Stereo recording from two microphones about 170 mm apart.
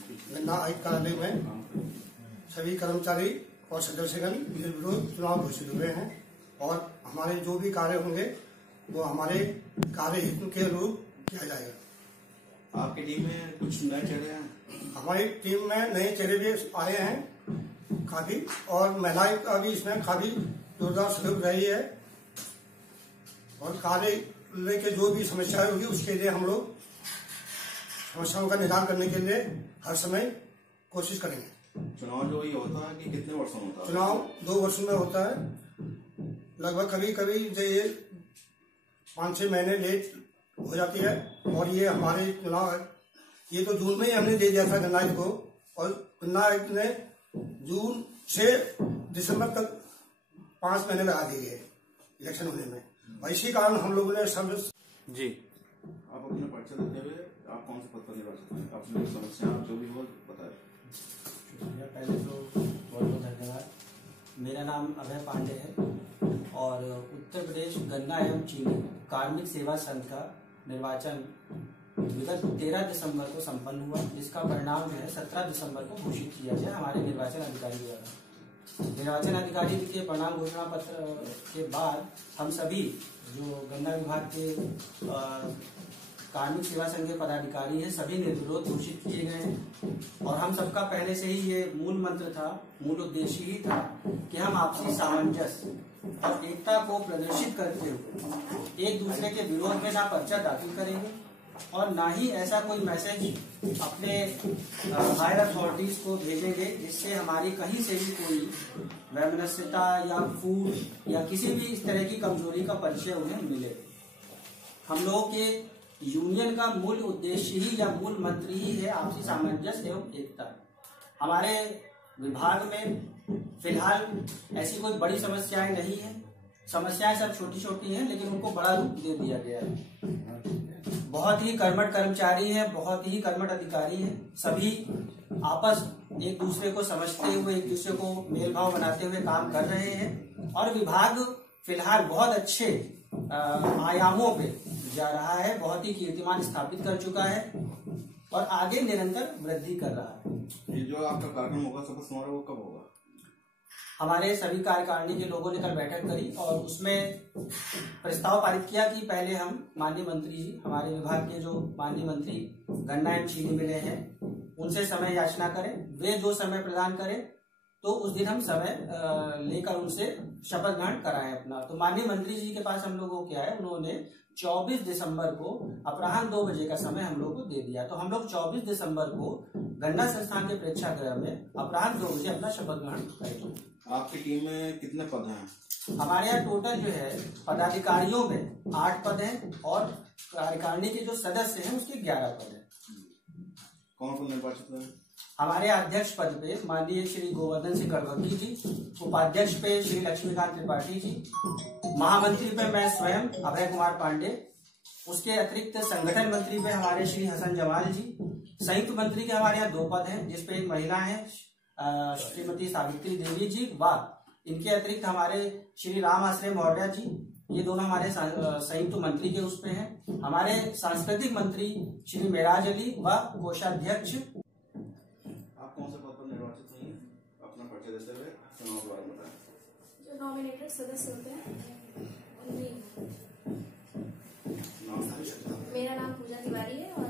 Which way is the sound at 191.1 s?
15° left (ahead or behind).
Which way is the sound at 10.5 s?
15° left (ahead or behind).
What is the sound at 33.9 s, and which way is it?
A man's voice, 15° left (ahead or behind).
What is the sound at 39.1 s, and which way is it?
A man's voice, 15° left (ahead or behind).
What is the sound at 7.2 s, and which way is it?
Speech, 15° left (ahead or behind).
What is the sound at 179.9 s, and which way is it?
A man's voice, 20° left (ahead or behind).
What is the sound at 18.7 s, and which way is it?
Speech, 15° left (ahead or behind).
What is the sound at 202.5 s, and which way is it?
A man's voice, 20° left (ahead or behind).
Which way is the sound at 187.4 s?
15° left (ahead or behind).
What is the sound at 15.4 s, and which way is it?
Speech, 15° left (ahead or behind).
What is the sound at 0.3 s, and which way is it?
Speech, 15° left (ahead or behind).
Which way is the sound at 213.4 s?
15° left (ahead or behind).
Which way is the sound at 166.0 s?
20° left (ahead or behind).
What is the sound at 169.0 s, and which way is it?
A man's voice, 20° left (ahead or behind).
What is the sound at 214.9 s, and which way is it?
Speech, 20° left (ahead or behind).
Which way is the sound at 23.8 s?
15° left (ahead or behind).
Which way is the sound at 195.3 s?
15° left (ahead or behind).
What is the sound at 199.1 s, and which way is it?
Speech, 20° left (ahead or behind).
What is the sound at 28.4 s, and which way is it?
A man's voice, 15° left (ahead or behind).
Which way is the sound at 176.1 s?
20° left (ahead or behind).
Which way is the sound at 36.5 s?
15° left (ahead or behind).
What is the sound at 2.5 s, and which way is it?
Speech, 15° left (ahead or behind).